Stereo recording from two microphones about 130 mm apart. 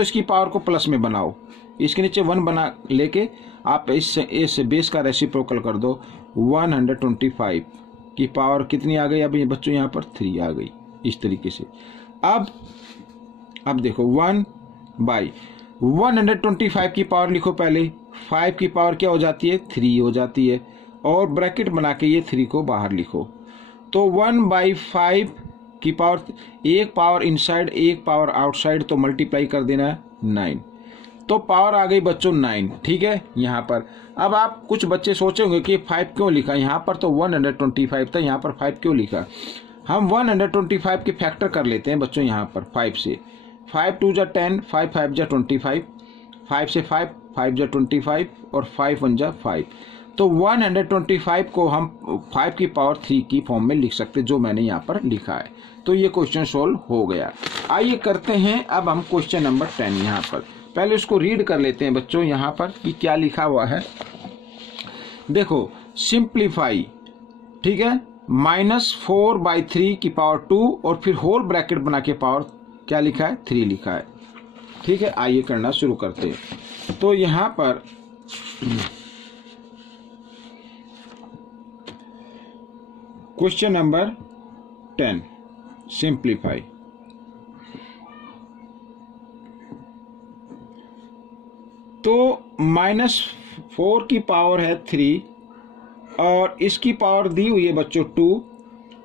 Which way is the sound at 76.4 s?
75° right (ahead or behind).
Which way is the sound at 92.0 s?
70° right (ahead or behind).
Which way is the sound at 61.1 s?
10° right (ahead or behind).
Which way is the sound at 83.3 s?
80° right.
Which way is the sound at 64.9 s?
40° right (ahead or behind).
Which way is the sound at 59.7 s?
30° right (ahead or behind).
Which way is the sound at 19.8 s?
55° right (ahead or behind).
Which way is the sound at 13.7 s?
55° right (ahead or behind).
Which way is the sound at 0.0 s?
45° right (ahead or behind).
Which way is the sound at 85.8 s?
70° right (ahead or behind).